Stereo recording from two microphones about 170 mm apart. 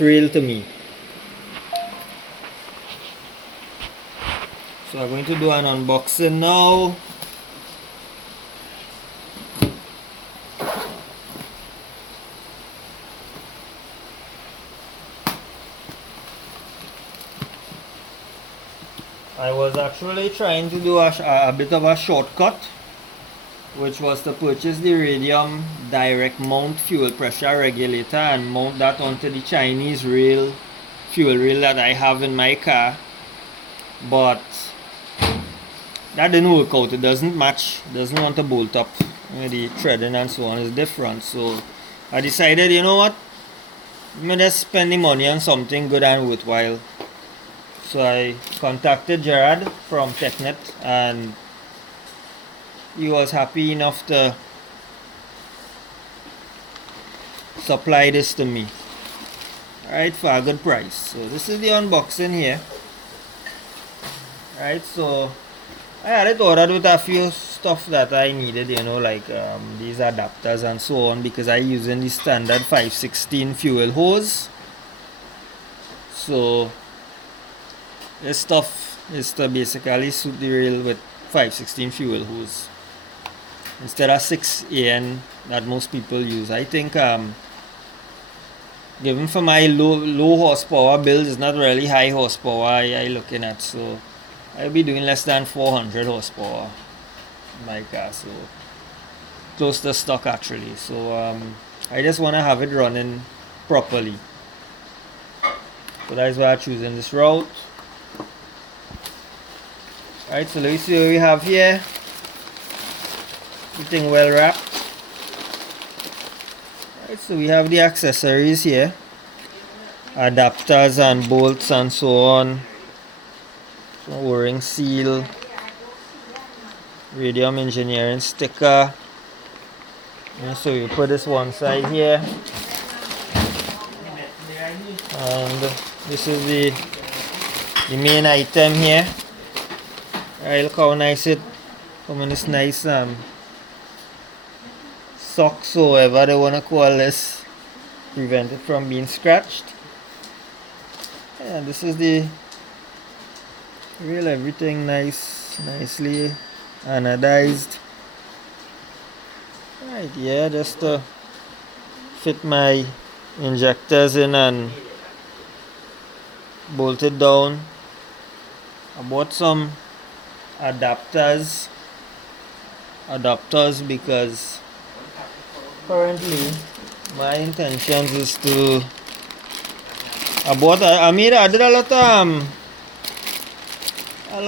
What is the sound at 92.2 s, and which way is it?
Speech, 50° right (ahead or behind).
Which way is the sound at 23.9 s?
80° right.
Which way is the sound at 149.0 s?
60° right (ahead or behind).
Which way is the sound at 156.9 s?
75° right (ahead or behind).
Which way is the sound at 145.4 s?
65° right (ahead or behind).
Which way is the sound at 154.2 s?
70° right (ahead or behind).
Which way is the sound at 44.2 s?
60° right (ahead or behind).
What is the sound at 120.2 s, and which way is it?
Speech, 60° right (ahead or behind).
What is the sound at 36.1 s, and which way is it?
A man's voice, 70° right (ahead or behind).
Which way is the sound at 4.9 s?
40° right (ahead or behind).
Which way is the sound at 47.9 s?
55° right (ahead or behind).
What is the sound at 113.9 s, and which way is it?
Speech, 60° right (ahead or behind).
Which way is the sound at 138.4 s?
30° right (ahead or behind).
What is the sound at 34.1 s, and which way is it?
Speech, 70° right (ahead or behind).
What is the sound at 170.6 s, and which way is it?
Speech, 60° right (ahead or behind).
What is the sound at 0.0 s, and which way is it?
Speech, 20° right (ahead or behind).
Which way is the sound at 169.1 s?
35° right (ahead or behind).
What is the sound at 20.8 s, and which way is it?
Speech, 55° right (ahead or behind).